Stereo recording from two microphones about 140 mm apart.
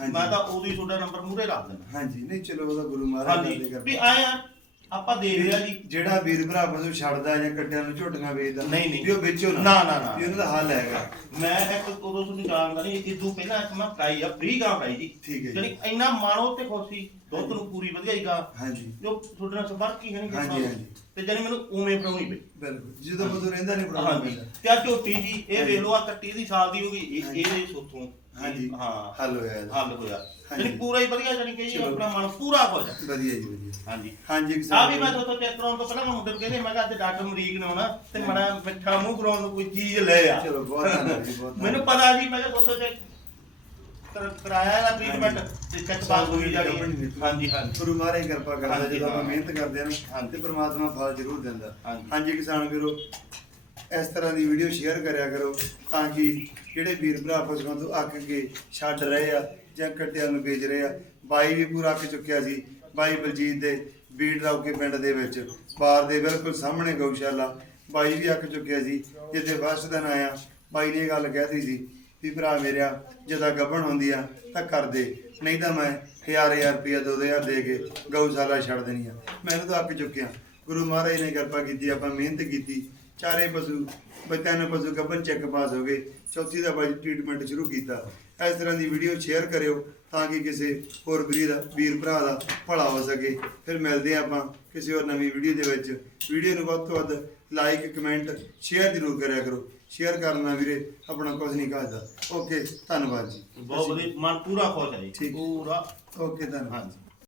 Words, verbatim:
ਮੈਂ ਤਾਂ ਉਦੋਂ ਹੀ ਤੁਹਾਡਾ ਨੰਬਰ ਮੂਹਰੇ ਰੱਖ ਦਿੰਦਾ। ਹਾਂਜੀ ਨਹੀਂ ਚਲੋ ਉਹਦਾ ਗੁਰੂ ਮਹਾਰਾਜ ਦੇ ਕਰ ਵੀ ਆਏ ਆ ਆਪਾਂ ਦੇਖ ਲਿਆ ਜੀ। ਜਿਹੜਾ ਵੀਰ ਭਰਾ ਮਤਲਬ ਛੱਡਦਾ ਜਾਂ ਕੱਟਿਆਂ ਨੂੰ ਝੋਟੀਆਂ ਵੇਚਦਾ ਨਹੀਂ ਨਹੀਂ ਵੀ ਉਹ ਵੇਚੋ ਨਾ ਨਾ ਨਾ ਵੀ ਉਹਨਾਂ ਦਾ ਹੱਲ ਹੈਗਾ। ਮੈਂ ਇੱਕ ਉਦੋਂ ਤੁਹਾਨੂੰ ਜਾਣਦਾ ਨਹੀਂ ਇਦੋਂ ਪਹਿਲਾਂ ਇੱਕ ਮੈਂ ਪ੍ਰਾਈ ਆ ਫ੍ਰੀ ਗਾਂ ਪ੍ਰਾਈ ਦੀ ਠੀਕ ਹੈ ਜਿਹੜੀ ਇੰਨਾ ਮਾਣੋ ਤੇ ਖੁਸ਼ੀ ਦੁੱਧ ਨੂੰ ਪੂਰੀ ਵਧੀਆ ਹੀ ਗਾਂ ਹਾਂਜੀ ਜੋ ਤੁਹਾਡੇ ਨਾਲ ਸੰਪਰਕ ਹੀ ਹੈ ਨਹੀਂ ਹਾਂਜੀ ਹਾਂਜੀ ਤੇ ਜਾਨੀ ਮੈਨੂੰ ਉਵੇਂ ਫੜਾਉਣੀ ਪਈ ਬਿਲਕੁਲ ਜਦੋਂ ਮਦੋਂ ਰਹਿੰਦਾ ਨਹੀਂ ਫੜਾਉਣਾ ਪੈਂਦਾ ਤੇ ਆ ਝੋਟੀ ਜੀ ਇਹ ਵੇਖ ਲਓ ਆ ਕੱਟੀ ਦੀ ਸਾਲ ਦੀ ਹੋ ਗਈ ਇਹਦੇ ਸੋਥੋਂ ਹਾਂਜੀ ਹਾਂ ਹੱਲ ਹੋਇਆ ਹੱਲ ਹੋਇਆ ਜਾਨੀ ਪੂਰਾ ਹੀ ਵਧੀਆ ਜਾਨੀ ਕਿ ਆਪਣਾ ਮਨ ਪੂਰਾ ਖੁਸ਼ ਵਧੀਆ ਜੀ ਵਧੀਆ ਹਾਂਜੀ ਹਾਂਜੀ ਆ ਵੀ ਮੈਂ ਤੋਂ ਚੈੱਕ ਕਰਾਉਣ ਤੋਂ ਪਹਿਲਾਂ ਮੈਂ ਮੁੰਡੇ ਨੂੰ ਕਹਿੰਦੇ ਮੈਂ ਕਿਹਾ ਅੱਜ ਡਾਕਟਰ ਮਰੀਕ ਨੇ ਆਉਣਾ ਤੇ ਮੜਾ ਮਿੱਠਾ ਮੂੰਹ ਕਰਾਉਣ ਨੂੰ ਕੋਈ ਚੀਜ਼ ਲੈ ਆ ਚਲੋ ਬਹੁਤ ਧੰਨਵਾਦ ਜੀ ਬਹੁਤ ਮੈਨੂੰ ਪਤਾ ਜੀ ਮੈਂ ਕਿਹਾ ਦੋਸਤੋ ਚੈੱਕ ਕਰਾਇਆ ਇਹਦਾ ਟ੍ਰੀਟਮੈਂਟ ਤੇ ਚੈੱਕ ਪਾਸ ਹੋਈ ਜਾਣੀ ਹਾਂਜੀ ਹਾਂਜੀ ਗੁਰੂ ਮਹਾਰਾਜ ਕਿਰਪਾ ਕਰਦਾ ਜਦੋਂ ਆਪਾਂ ਮਿਹਨਤ ਕਰਦੇ ਆ ਨਾ ਤੇ ਪ੍ਰਮਾਤਮਾ ਫਲ ਜ਼ਰੂਰ ਦਿੰਦਾ ਹਾਂਜੀ ਕਿਸਾਨ ਵੀਰੋ ਇਸ ਤਰ੍ਹਾਂ ਦੀ ਵੀਡੀਓ ਸ਼ੇਅਰ ਕਰਿਆ ਕਰੋ ਤਾਂ ਕਿ ਜਿਹੜੇ ਵੀਰ ਭਰਾ ਪਸ਼ੂਆਂ ਤੋਂ ਅੱਕ ਕੇ ਛੱਡ ਰਹੇ ਆ ਜਾਂ ਕੱਟਿਆਂ ਨੂੰ ਵੇਚ ਰਹੇ ਆ ਬਾਈ ਵੀ ਪੂਰਾ ਅੱਕ ਚੁੱਕਿਆ ਸੀ ਬਾਈ ਬਲਜੀਤ ਦੇ ਬੀੜ ਰੌਕੇ ਪਿੰਡ ਦੇ ਵਿੱਚ ਬਾਰ ਦੇ ਬਿਲਕੁਲ ਸਾਹਮਣੇ ਗਊਸ਼ਾਲਾ ਬਾਈ ਵੀ ਅੱਕ ਚੁੱਕਿਆ ਸੀ ਜਿੱਥੇ ਫਸਟ ਦਿਨ ਆਇਆ ਬਾਈ ਨੇ ਗੱਲ ਕਹਿਤੀ ਸੀ ਵੀ ਭਰਾ ਮੇਰਿਆ ਜਦੋਂ ਗੱਭਣ ਹੁੰਦੀ ਆ ਤਾਂ ਕਰ ਦੇ ਨਹੀਂ ਤਾਂ ਮੈਂ ਹਜ਼ਾਰ ਹਜ਼ਾਰ ਰੁਪਇਆ ਦੋ ਦੋ ਹਜ਼ਾਰ ਦੇ ਕੇ ਗਊਸ਼ਾਲਾ ਛੱਡ ਦੇਣੀ ਆ ਮੈਨੂੰ ਤਾਂ ਅੱਕ ਚੁੱਕਿਆ ਗੁਰੂ ਮਹਾਰਾਜ ਨੇ ਕਿਰਪਾ ਕੀਤੀ ਆਪਾਂ ਮਿਹਨਤ ਕੀਤੀ ਚਾਰੇ ਪਸ਼ੂ ਬੱਚਿਆਂ ਨੂੰ ਪਸ਼ੂ ਗੱਭਣ ਚੈੱਕ ਪਾਸ ਹੋ ਗਏ ਚੌਥੀ ਦਾ ਬਾਈ ਟ੍ਰੀਟਮੈਂਟ ਸ਼ੁਰੂ ਕੀਤਾ ਇਸ ਤਰ੍ਹਾਂ ਦੀ ਵੀਡੀਓ ਸ਼ੇਅਰ ਕਰਿਓ ਤਾਂ ਕਿ ਕਿਸੇ ਹੋਰ ਵੀਰ ਦਾ ਵੀਰ ਭਰਾ ਦਾ ਭਲਾ ਹੋ ਸਕੇ ਫਿਰ ਮਿਲਦੇ ਆਪਾਂ ਕਿਸੇ ਹੋਰ ਨਵੀਂ ਵੀਡੀਓ ਦੇ ਵਿੱਚ ਵੀਡੀਓ ਨੂੰ ਵੱਧ ਤੋਂ ਵੱਧ ਲਾਈਕ ਕਮੈਂਟ ਸ਼ੇਅਰ ਜ਼ਰੂਰ ਕਰਿਆ ਕਰੋ ਸ਼ੇਅਰ ਕਰਨਾ ਵੀਰੇ ਆਪਣਾ ਕੁਝ ਨਹੀਂ ਕਹਦਾ ਓਕੇ ਧੰਨਵਾਦ ਜੀ ਬਹੁਤ ਵਧੀਆ ਮਨ ਪੂਰਾ ਖੁਸ਼ ਹੈ ਜੀ ਪੂਰਾ ਓਕੇ ਧੰਨਵਾਦ।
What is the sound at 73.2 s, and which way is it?
Speech, 20° right (ahead or behind).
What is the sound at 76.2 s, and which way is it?
A man's voice, 20° right (ahead or behind).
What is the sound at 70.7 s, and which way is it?
A man's voice, 20° right (ahead or behind).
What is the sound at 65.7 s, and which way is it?
A man's voice, 20° right (ahead or behind).